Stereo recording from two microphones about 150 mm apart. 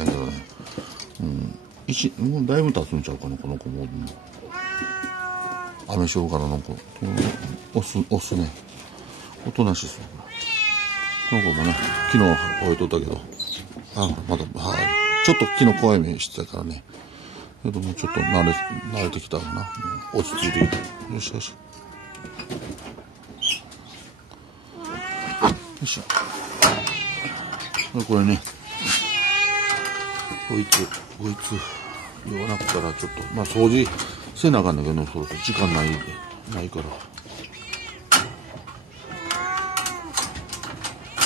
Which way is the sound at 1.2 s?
35° right (ahead or behind).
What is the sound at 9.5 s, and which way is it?
Speech, 40° right (ahead or behind).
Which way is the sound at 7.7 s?
50° right (ahead or behind).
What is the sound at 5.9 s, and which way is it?
Speech, 35° right (ahead or behind).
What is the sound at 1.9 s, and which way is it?
Speech, 55° right (ahead or behind).